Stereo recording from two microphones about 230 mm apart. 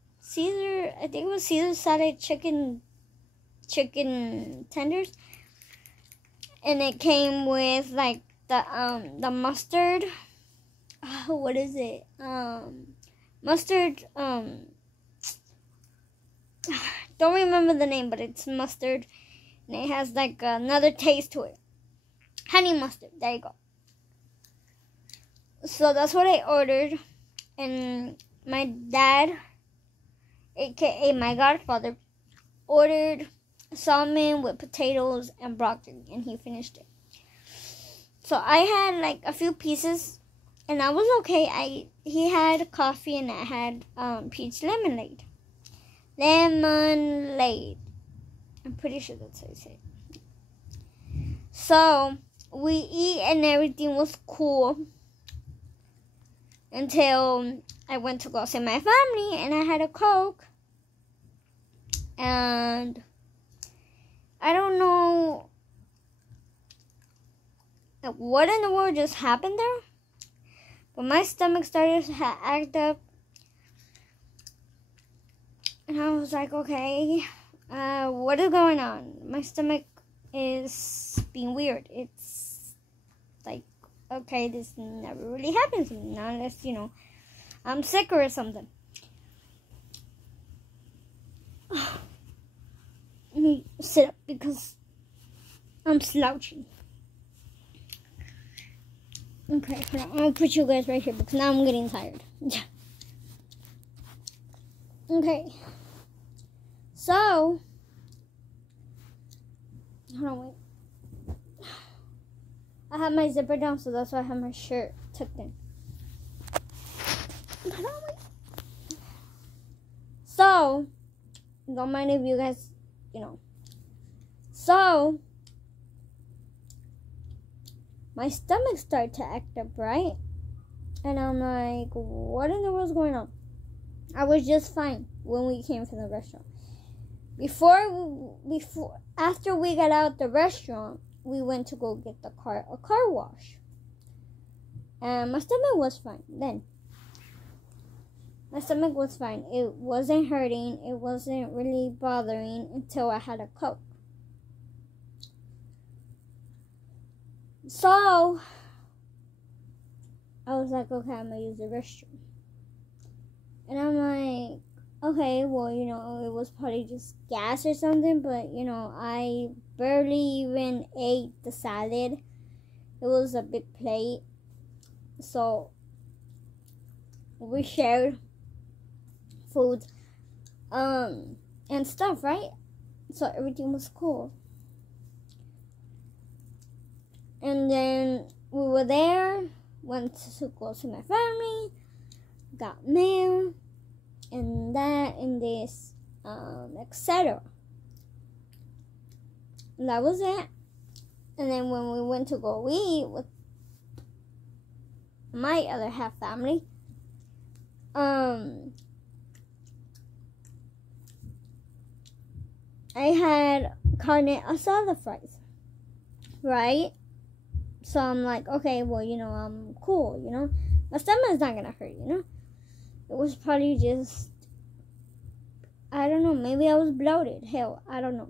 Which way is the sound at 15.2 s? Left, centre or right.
Centre.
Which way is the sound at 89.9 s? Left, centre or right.
Centre.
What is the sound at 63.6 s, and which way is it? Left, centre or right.
Clicking, centre.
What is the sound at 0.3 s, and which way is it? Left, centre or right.
A woman's voice, centre.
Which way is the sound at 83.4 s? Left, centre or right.
Centre.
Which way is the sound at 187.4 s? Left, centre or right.
Centre.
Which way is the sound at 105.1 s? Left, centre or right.
Centre.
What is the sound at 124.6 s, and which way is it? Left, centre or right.
A woman's voice, centre.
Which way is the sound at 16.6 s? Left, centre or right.
Centre.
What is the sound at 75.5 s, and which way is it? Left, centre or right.
A woman's voice, centre.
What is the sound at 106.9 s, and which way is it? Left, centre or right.
A woman's voice, centre.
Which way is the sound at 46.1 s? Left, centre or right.
Centre.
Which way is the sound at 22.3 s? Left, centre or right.
Centre.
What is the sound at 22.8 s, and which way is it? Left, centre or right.
A child's voice, centre.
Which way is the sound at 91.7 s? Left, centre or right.
Right.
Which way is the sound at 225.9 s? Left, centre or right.
Centre.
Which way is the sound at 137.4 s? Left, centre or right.
Centre.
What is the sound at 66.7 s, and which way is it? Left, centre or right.
Drip, centre.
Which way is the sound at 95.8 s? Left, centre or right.
Centre.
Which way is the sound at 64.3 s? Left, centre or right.
Centre.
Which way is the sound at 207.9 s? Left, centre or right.
Centre.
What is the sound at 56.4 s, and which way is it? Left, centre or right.
Speech, centre.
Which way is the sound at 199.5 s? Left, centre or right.
Centre.